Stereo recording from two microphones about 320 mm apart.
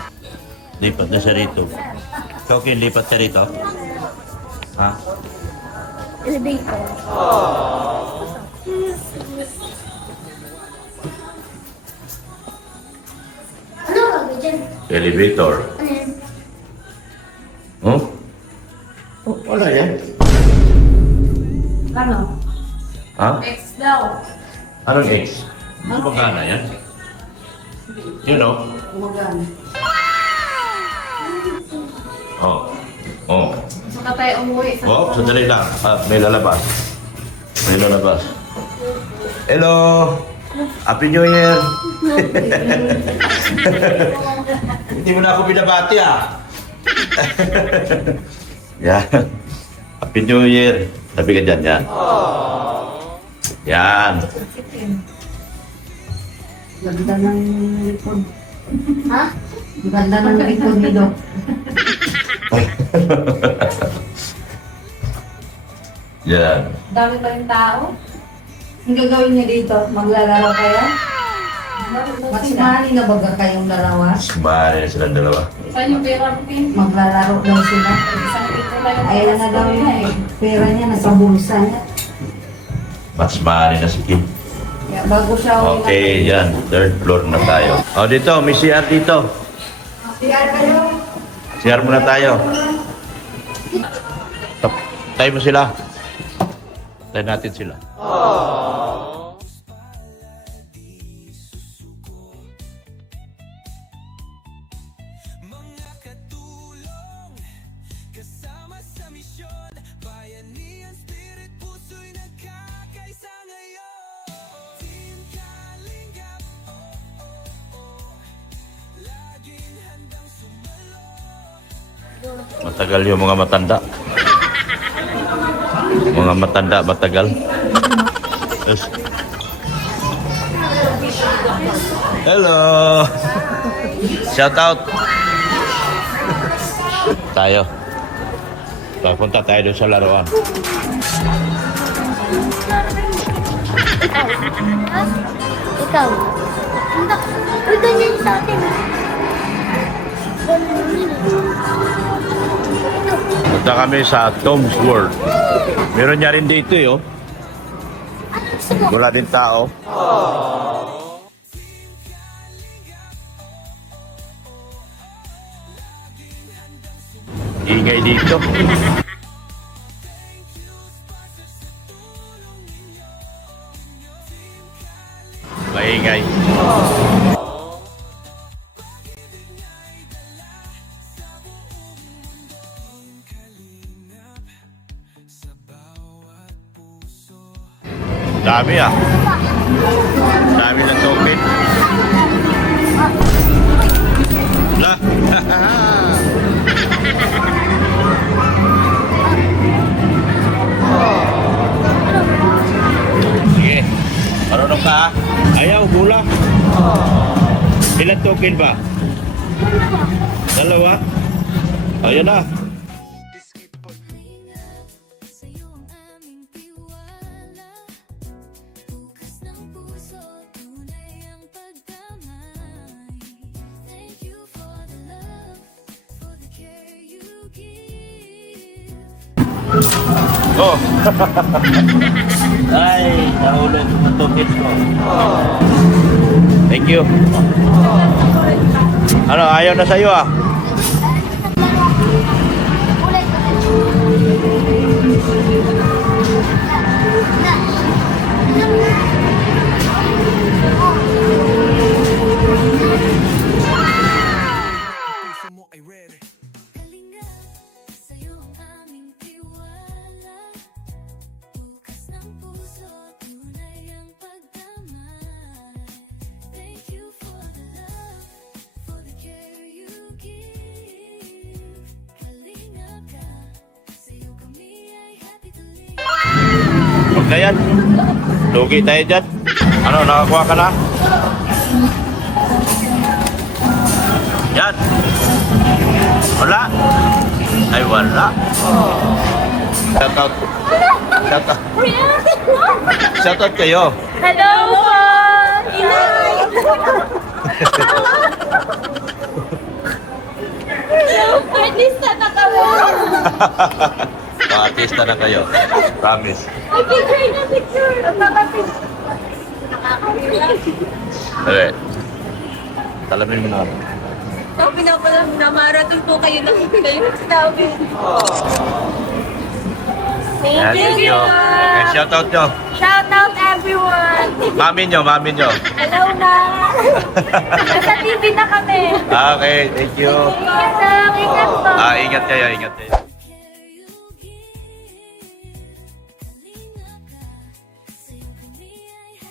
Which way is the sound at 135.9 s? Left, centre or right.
Centre.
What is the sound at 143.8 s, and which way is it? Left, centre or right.
Speech, centre.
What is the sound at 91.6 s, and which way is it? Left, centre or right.
A man's voice, centre.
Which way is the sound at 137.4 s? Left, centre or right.
Centre.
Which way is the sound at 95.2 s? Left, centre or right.
Centre.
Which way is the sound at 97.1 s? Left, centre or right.
Centre.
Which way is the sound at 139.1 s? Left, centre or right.
Right.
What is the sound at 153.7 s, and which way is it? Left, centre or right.
Speech, centre.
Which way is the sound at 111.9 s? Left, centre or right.
Centre.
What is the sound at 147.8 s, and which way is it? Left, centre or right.
Speech, centre.